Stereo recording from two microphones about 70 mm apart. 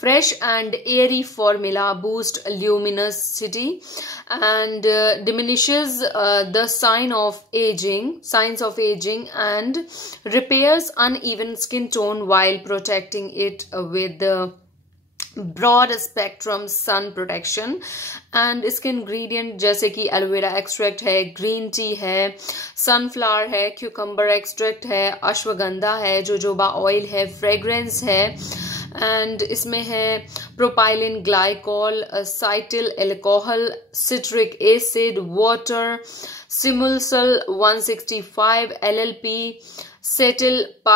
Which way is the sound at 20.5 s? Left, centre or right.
Left.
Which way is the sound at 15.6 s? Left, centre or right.
Left.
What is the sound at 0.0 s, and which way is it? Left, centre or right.
Speech, left.